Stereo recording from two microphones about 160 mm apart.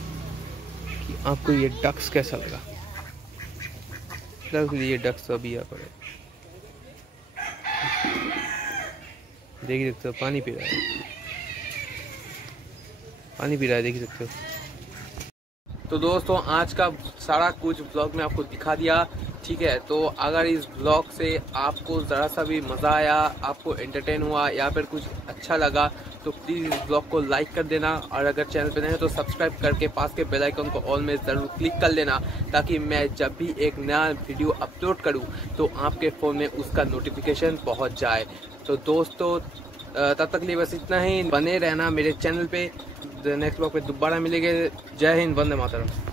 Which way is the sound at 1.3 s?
15° right (ahead or behind).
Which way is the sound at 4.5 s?
Centre (ahead or behind).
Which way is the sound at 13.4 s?
Centre (ahead or behind).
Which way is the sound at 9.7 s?
Centre (ahead or behind).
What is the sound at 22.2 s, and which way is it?
Speech, 15° right (ahead or behind).